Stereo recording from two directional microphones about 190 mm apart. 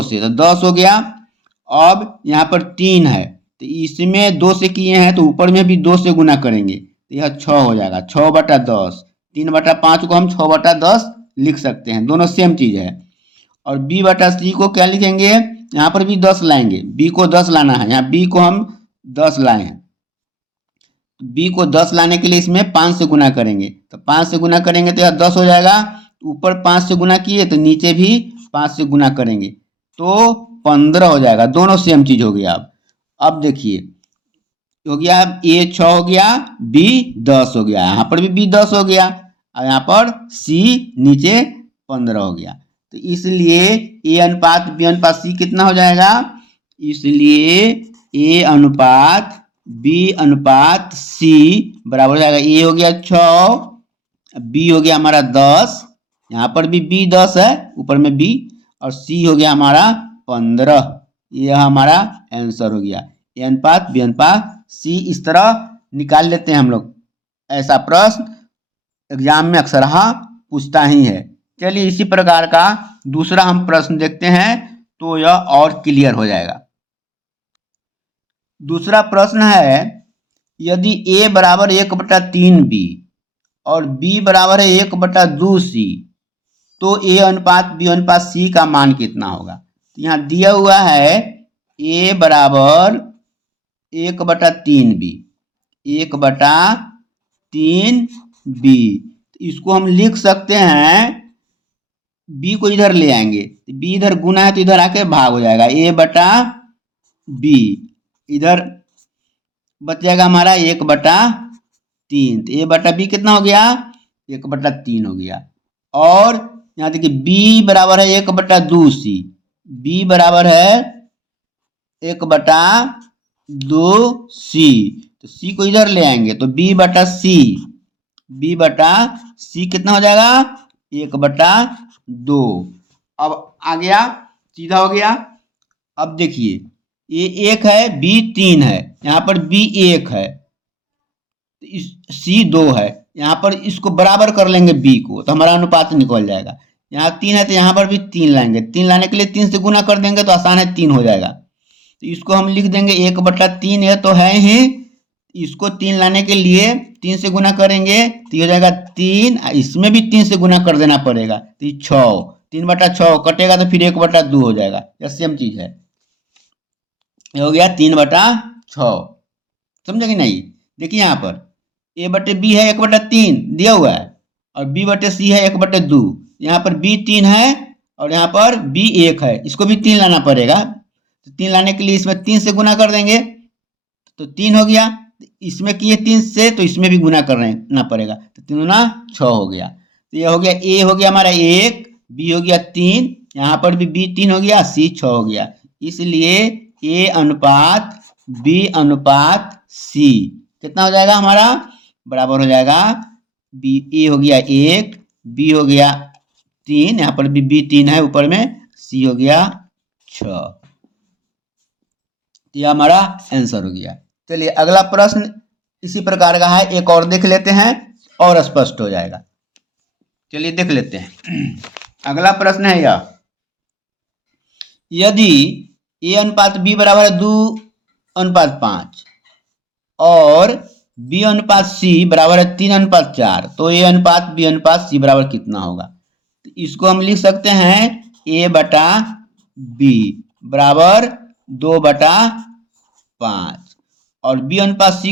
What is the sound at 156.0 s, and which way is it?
Speech, 35° right (ahead or behind).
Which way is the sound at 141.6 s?
35° right (ahead or behind).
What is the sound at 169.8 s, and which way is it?
Speech, 30° right (ahead or behind).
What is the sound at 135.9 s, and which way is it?
Speech, 25° right (ahead or behind).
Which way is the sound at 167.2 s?
30° right (ahead or behind).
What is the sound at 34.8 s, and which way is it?
Speech, 30° right (ahead or behind).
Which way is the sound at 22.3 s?
25° right (ahead or behind).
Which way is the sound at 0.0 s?
30° right (ahead or behind).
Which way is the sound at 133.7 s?
5° right (ahead or behind).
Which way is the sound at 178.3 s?
35° right (ahead or behind).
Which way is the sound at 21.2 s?
25° right (ahead or behind).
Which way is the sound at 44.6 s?
15° right (ahead or behind).